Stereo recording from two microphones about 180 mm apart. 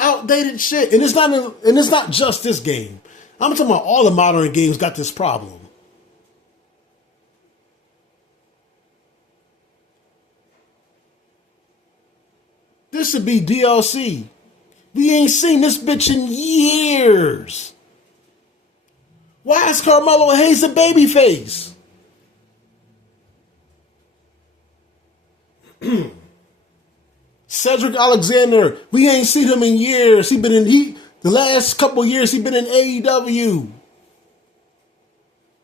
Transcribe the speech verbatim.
outdated shit. And it's not, a, and it's not just this game. I'm talking about all the modern games got this problem. This should be D L C. We ain't seen this bitch in years. Why is Carmelo Hayes a babyface? Cedric Alexander, we ain't seen him in years. He been in he the last couple years. He been in A E W.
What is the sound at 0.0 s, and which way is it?
A man's voice, 50° left (ahead or behind).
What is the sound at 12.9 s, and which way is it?
A man's voice, 50° left (ahead or behind).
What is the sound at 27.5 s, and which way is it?
A man's voice, 40° left (ahead or behind).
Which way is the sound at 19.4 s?
45° left (ahead or behind).